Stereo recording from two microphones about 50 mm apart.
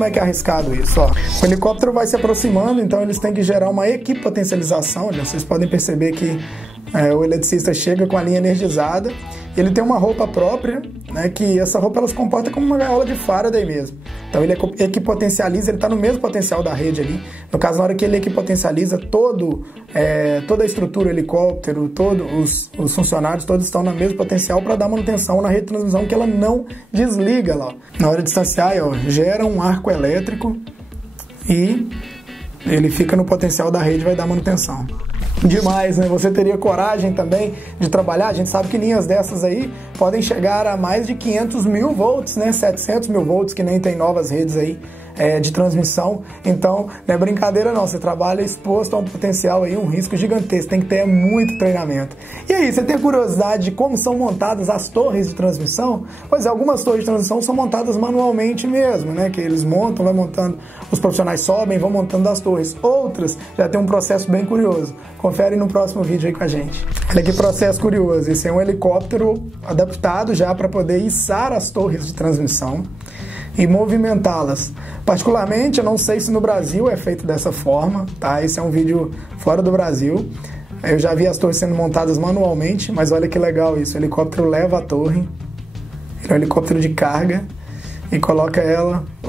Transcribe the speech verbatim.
Como é que é arriscado isso? Ó, o helicóptero vai se aproximando, então eles têm que gerar uma equipotencialização. Olha, vocês podem perceber que é, o eletricista chega com a linha energizada, ele tem uma roupa própria, né, que essa roupa ela se comporta como uma gaiola de Faraday mesmo. Então ele equipotencializa, ele está no mesmo potencial da rede ali. No caso, na hora que ele equipotencializa, todo, é, toda a estrutura, o helicóptero, todos os, os funcionários, todos estão no mesmo potencial para dar manutenção na rede de transmissão, que ela não desliga lá. Na hora de distanciar, ó, gera um arco elétrico e ele fica no potencial da rede e vai dar manutenção. Demais, né? Você teria coragem também de trabalhar? A gente sabe que linhas dessas aí podem chegar a mais de quinhentos mil volts, né? setecentos mil volts, que nem tem novas redes aí é, de transmissão. Então, não é brincadeira não, você trabalha exposto a um potencial aí, um risco gigantesco, tem que ter muito treinamento. E aí, você tem curiosidade de como são montadas as torres de transmissão? Pois é, algumas torres de transmissão são montadas manualmente mesmo, né? Que eles montam, vai montando, os profissionais sobem, vão montando as torres. Outras já tem um processo bem curioso. Confere no próximo vídeo aí com a gente. Olha que processo curioso, esse é um helicóptero adaptado já para poder içar as torres de transmissão e movimentá-las. Particularmente, eu não sei se no Brasil é feito dessa forma, tá? Esse é um vídeo fora do Brasil. Eu já vi as torres sendo montadas manualmente, mas olha que legal isso. O helicóptero leva a torre, ele é um helicóptero de carga, e coloca ela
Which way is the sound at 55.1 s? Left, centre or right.
Right.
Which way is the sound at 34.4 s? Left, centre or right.
Right.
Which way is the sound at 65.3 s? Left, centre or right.
Right.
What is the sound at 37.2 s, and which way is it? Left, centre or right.
Speech, right.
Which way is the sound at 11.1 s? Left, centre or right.
Right.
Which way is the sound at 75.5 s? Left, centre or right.
Right.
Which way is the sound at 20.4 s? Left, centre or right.
Right.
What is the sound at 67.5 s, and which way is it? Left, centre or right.
Speech, centre.